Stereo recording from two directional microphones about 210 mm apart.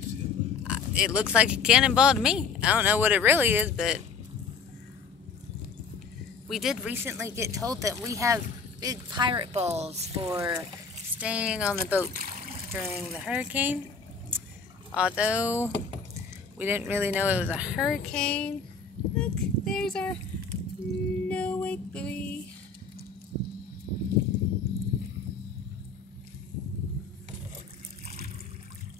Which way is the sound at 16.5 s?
10° right (ahead or behind).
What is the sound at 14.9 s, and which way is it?
Child singing, 5° right (ahead or behind).